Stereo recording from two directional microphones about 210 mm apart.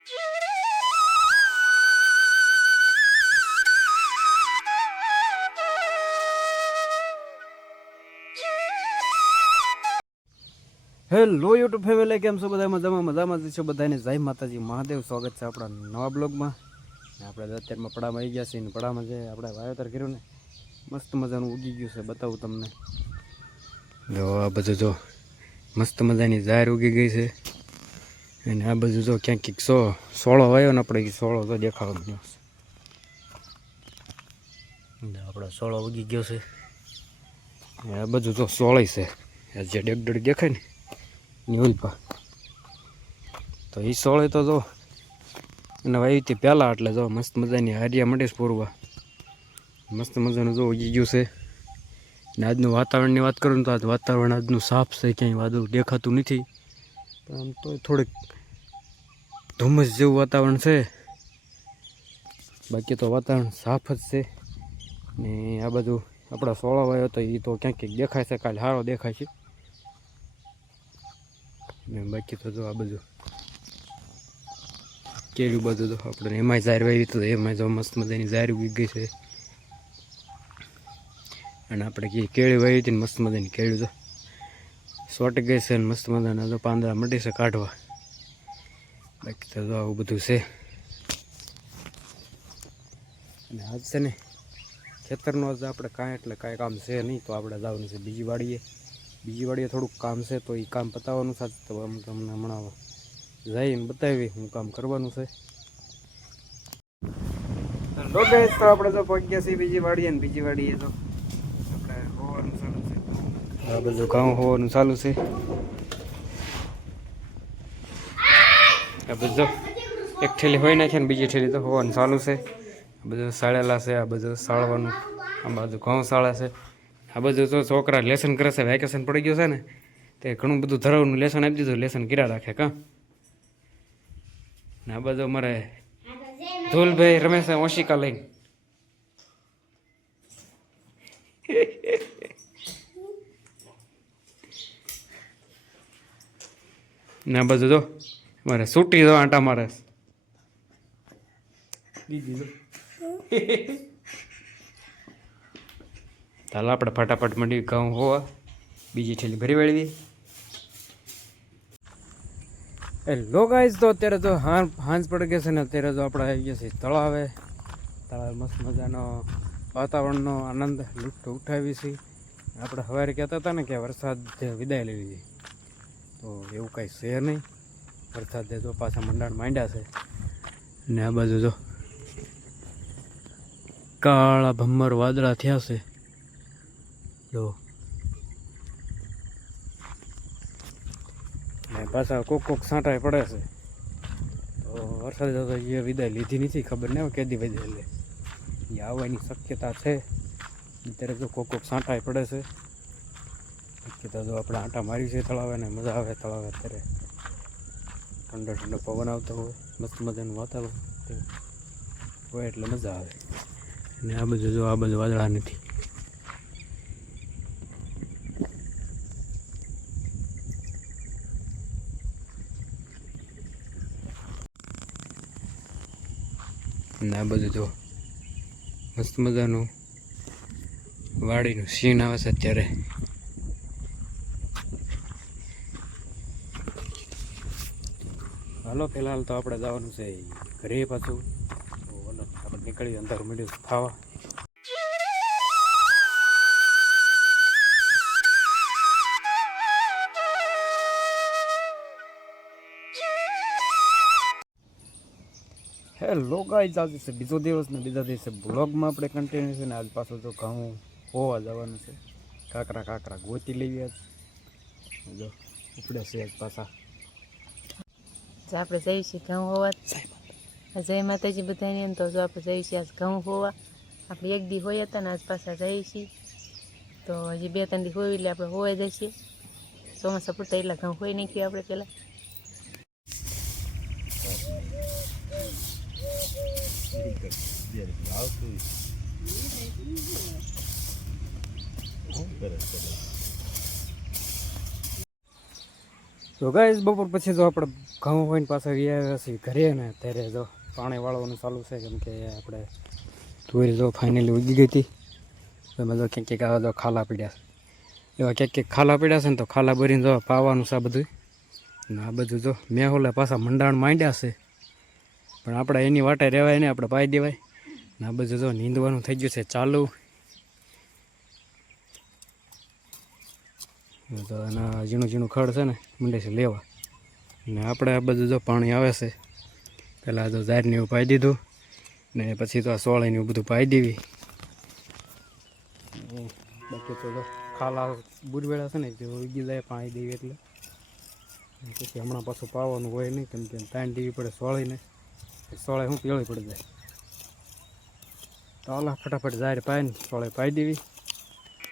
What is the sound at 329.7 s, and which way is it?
Speech, 10° right (ahead or behind).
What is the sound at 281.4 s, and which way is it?
Speech, 20° left (ahead or behind).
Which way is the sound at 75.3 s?
Centre (ahead or behind).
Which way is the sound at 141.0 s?
5° left (ahead or behind).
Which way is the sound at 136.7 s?
Centre (ahead or behind).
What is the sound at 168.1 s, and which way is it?
Speech, 10° left (ahead or behind).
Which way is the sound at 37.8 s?
5° left (ahead or behind).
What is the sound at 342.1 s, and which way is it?
Livestock, centre (ahead or behind).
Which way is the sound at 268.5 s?
20° left (ahead or behind).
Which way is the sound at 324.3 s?
5° right (ahead or behind).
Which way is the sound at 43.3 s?
Centre (ahead or behind).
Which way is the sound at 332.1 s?
Centre (ahead or behind).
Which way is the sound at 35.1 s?
10° right (ahead or behind).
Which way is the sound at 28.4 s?
5° right (ahead or behind).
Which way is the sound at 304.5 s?
15° left (ahead or behind).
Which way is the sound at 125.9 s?
Centre (ahead or behind).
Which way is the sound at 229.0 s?
5° left (ahead or behind).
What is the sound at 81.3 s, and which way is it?
Speech, centre (ahead or behind).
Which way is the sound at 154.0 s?
35° left (ahead or behind).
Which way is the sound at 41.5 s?
20° left (ahead or behind).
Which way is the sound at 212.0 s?
5° left (ahead or behind).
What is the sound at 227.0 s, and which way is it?
Speech, centre (ahead or behind).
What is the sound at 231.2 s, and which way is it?
Speech, 5° right (ahead or behind).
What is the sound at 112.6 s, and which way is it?
Vehicle, centre (ahead or behind).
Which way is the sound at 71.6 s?
10° right (ahead or behind).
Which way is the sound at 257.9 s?
Centre (ahead or behind).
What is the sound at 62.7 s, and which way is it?
Speech, 30° right (ahead or behind).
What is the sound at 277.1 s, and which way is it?
Speech, 15° left (ahead or behind).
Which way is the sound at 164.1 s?
Centre (ahead or behind).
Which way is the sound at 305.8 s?
15° left (ahead or behind).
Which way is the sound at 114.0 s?
5° left (ahead or behind).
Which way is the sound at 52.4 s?
5° right (ahead or behind).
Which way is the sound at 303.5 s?
Centre (ahead or behind).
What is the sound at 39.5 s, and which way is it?
Speech, 5° left (ahead or behind).